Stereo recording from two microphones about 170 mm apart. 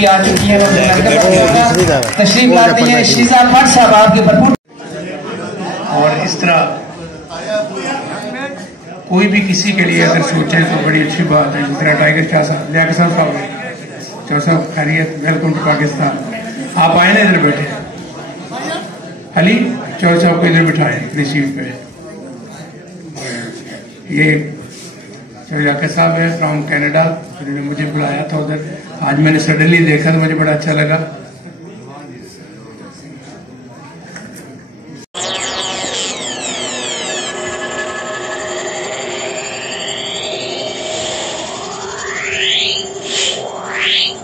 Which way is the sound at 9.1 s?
60° right (ahead or behind).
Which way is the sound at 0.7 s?
50° left (ahead or behind).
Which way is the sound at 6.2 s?
55° right (ahead or behind).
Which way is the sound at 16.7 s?
60° right (ahead or behind).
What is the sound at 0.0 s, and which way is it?
Speech, 45° right (ahead or behind).